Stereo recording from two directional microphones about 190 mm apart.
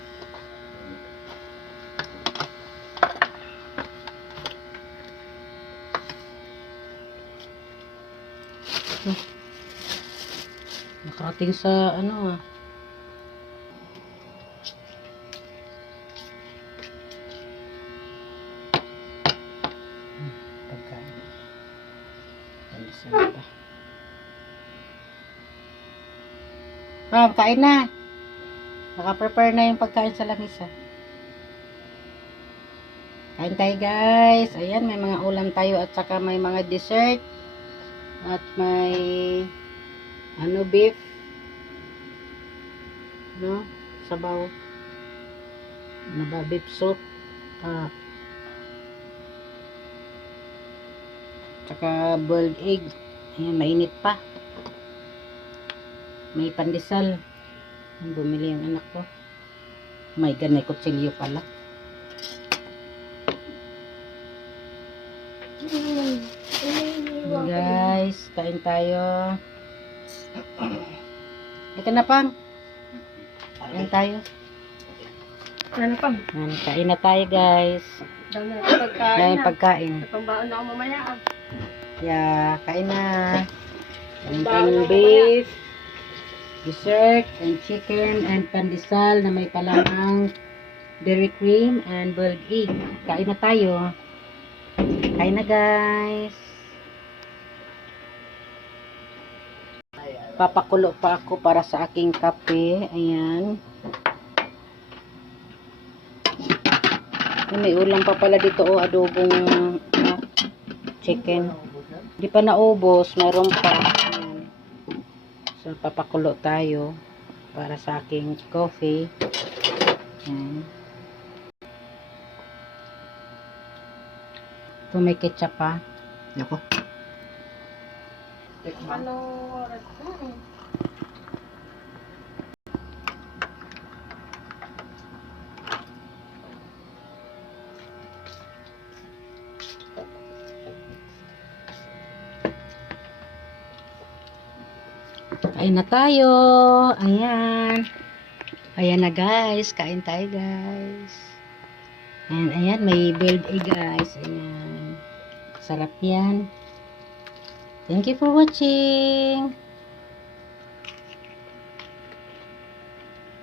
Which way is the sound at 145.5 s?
25° left (ahead or behind).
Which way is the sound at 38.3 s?
20° left (ahead or behind).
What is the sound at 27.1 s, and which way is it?
Speech, 10° left (ahead or behind).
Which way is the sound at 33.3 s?
10° left (ahead or behind).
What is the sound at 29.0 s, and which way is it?
Speech, 15° left (ahead or behind).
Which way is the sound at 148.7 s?
Centre (ahead or behind).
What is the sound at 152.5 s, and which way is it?
Speech, 15° left (ahead or behind).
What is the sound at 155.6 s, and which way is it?
Speech, 35° left (ahead or behind).